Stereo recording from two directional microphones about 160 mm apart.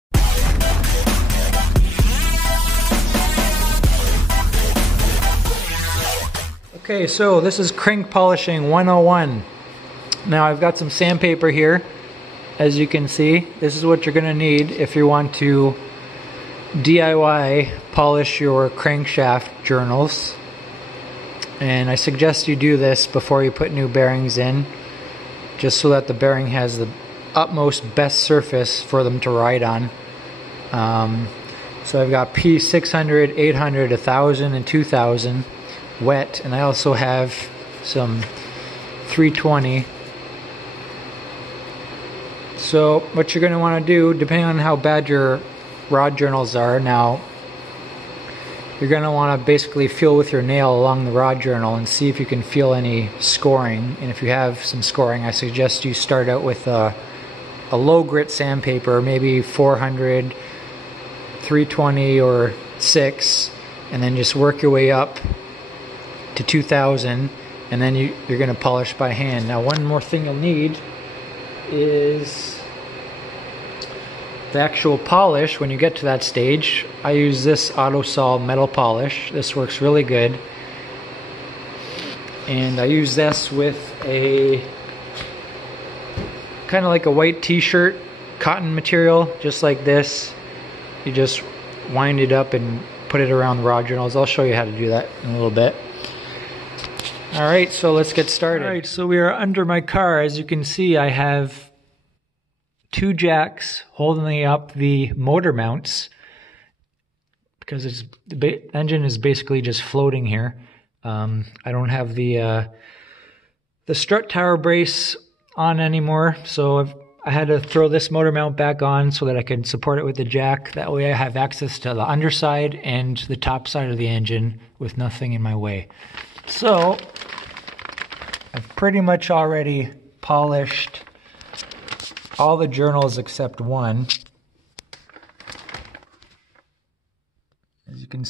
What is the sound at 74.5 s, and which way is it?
A man's voice, 15° left (ahead or behind).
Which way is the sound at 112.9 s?
10° right (ahead or behind).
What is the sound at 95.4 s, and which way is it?
Speech, 40° left (ahead or behind).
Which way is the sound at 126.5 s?
15° right (ahead or behind).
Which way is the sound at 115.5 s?
5° right (ahead or behind).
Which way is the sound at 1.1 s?
Centre (ahead or behind).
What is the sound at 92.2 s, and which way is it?
Speech, 5° left (ahead or behind).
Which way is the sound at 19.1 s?
10° right (ahead or behind).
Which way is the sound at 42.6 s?
10° right (ahead or behind).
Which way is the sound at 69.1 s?
5° left (ahead or behind).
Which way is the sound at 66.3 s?
Centre (ahead or behind).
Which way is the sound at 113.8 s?
Centre (ahead or behind).